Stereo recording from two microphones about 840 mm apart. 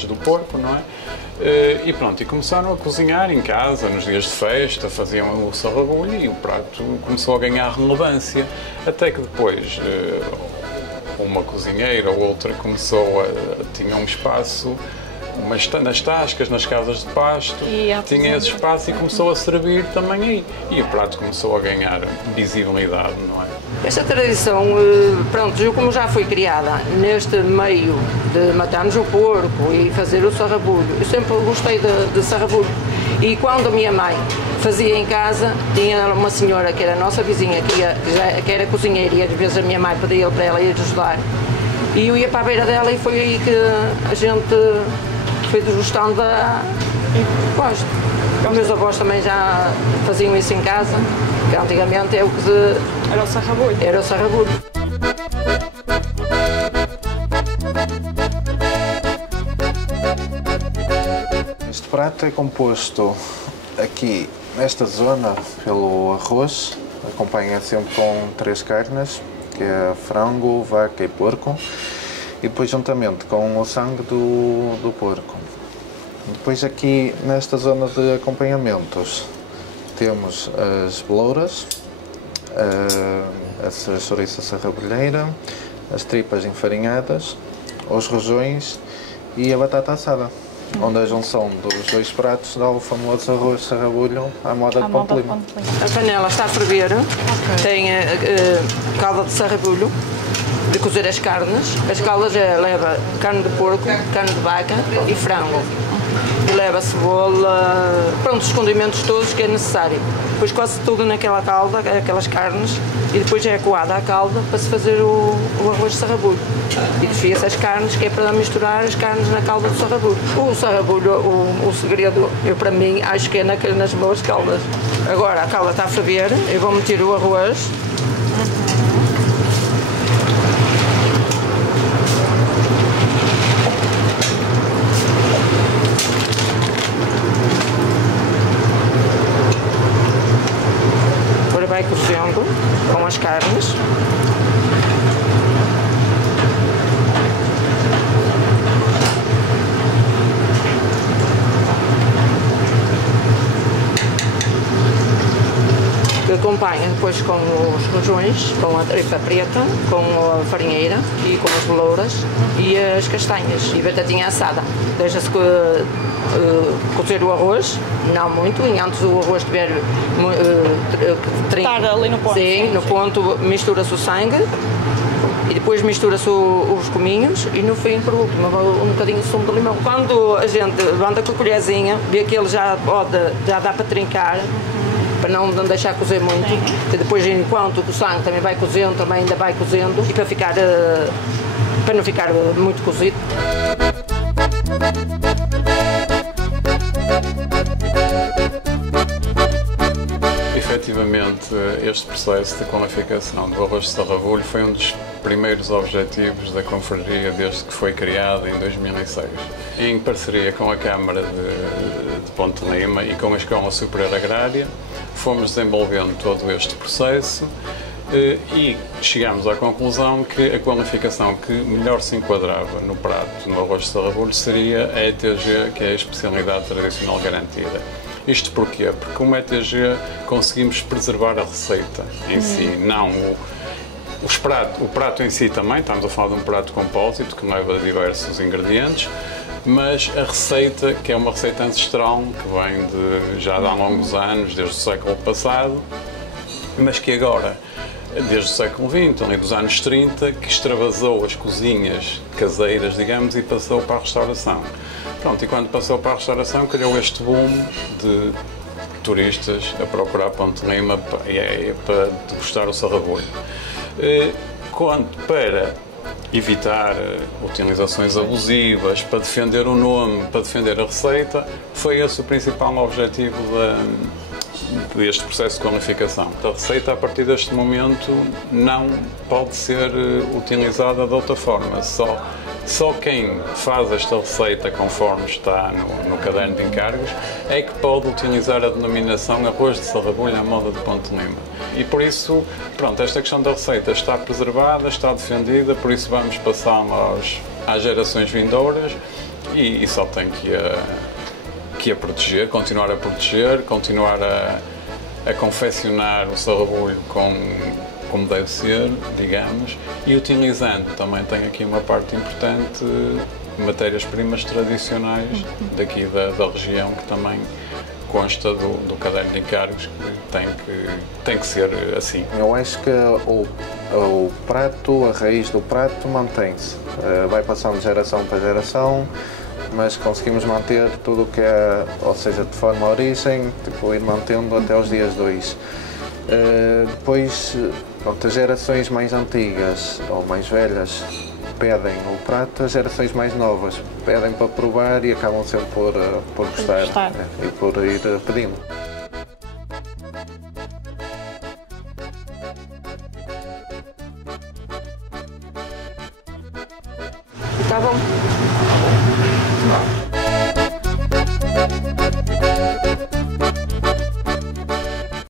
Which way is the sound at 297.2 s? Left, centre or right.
Left.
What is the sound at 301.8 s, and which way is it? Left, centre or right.
Speech, left.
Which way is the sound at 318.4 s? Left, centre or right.
Left.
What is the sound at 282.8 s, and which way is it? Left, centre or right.
Speech, left.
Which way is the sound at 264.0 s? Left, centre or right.
Left.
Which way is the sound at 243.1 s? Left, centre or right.
Left.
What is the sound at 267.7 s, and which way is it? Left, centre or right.
Speech, left.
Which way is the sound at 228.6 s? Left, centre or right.
Left.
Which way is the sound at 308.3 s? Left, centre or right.
Left.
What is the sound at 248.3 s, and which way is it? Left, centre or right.
Speech, left.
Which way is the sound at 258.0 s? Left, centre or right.
Left.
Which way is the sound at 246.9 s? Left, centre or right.
Left.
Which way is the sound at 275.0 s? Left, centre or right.
Left.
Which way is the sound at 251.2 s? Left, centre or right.
Left.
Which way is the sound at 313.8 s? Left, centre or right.
Left.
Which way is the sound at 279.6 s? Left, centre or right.
Left.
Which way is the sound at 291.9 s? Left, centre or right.
Left.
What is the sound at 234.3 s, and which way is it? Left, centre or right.
Speech, left.